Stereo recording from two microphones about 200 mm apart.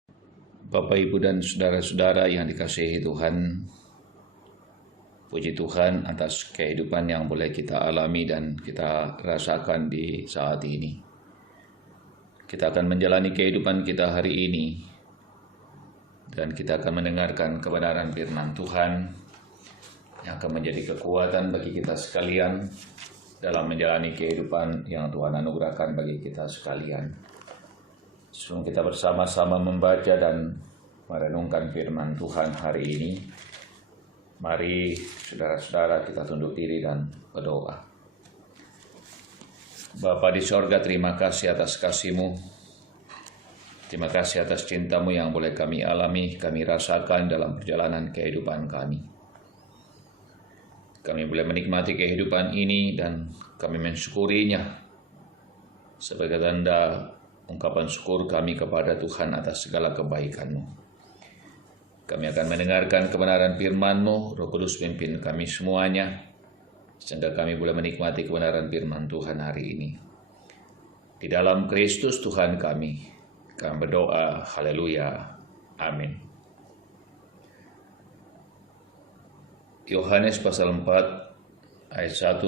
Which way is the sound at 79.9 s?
40° right (ahead or behind).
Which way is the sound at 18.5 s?
35° right (ahead or behind).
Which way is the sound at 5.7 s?
30° right (ahead or behind).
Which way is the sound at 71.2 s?
35° right (ahead or behind).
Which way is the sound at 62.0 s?
35° right (ahead or behind).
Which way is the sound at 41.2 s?
35° right (ahead or behind).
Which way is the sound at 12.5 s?
30° right (ahead or behind).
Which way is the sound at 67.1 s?
35° right (ahead or behind).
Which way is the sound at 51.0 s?
35° right (ahead or behind).